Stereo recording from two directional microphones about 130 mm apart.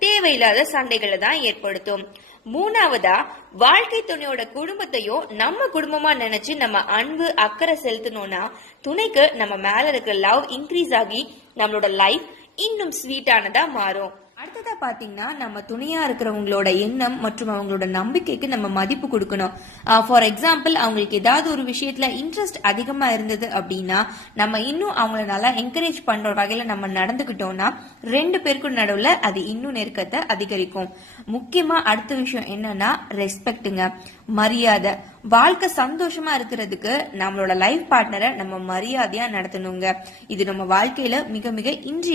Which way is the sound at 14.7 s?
25° left (ahead or behind).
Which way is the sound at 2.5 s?
65° left (ahead or behind).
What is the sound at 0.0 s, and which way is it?
A woman's voice, 75° left (ahead or behind).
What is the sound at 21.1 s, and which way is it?
A woman's voice, 25° left (ahead or behind).